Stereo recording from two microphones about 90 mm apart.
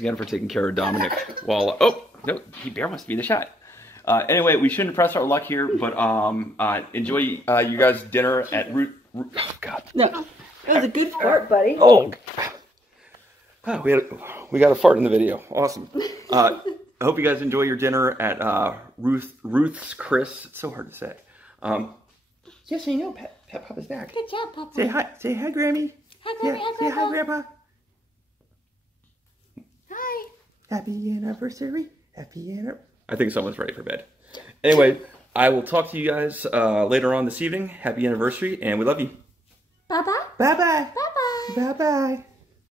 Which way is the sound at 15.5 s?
40° right (ahead or behind).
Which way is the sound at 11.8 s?
45° right (ahead or behind).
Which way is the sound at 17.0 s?
25° right (ahead or behind).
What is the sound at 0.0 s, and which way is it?
Speech, 10° left (ahead or behind).